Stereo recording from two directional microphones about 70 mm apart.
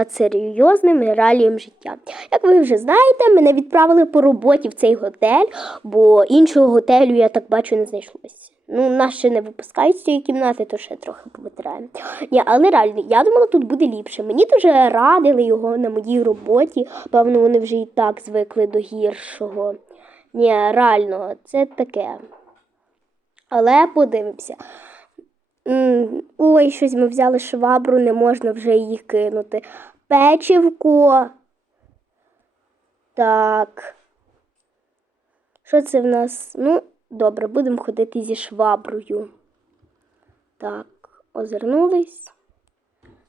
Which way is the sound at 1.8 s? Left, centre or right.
Centre.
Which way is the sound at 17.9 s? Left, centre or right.
Right.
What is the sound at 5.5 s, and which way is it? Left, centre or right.
A woman's voice, centre.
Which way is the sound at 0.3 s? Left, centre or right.
Centre.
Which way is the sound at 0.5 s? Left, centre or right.
Left.